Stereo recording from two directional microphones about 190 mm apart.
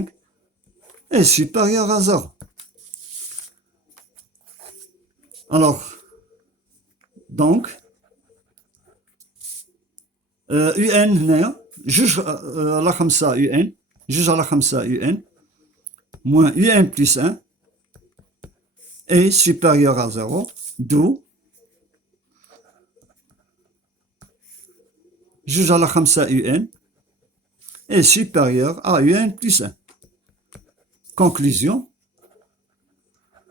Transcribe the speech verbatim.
est supérieur à zéro. Alors, donc, euh, U N هنايا جوج على خمسة U N جوج على خمسة U N moins U N plus un est supérieur à zéro, d'où جوج على خمسة U N est supérieur à U N plus un. Conclusion.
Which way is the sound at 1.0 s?
35° right (ahead or behind).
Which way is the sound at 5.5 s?
35° right (ahead or behind).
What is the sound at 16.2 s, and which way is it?
Speech, 35° right (ahead or behind).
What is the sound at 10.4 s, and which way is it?
Speech, 35° right (ahead or behind).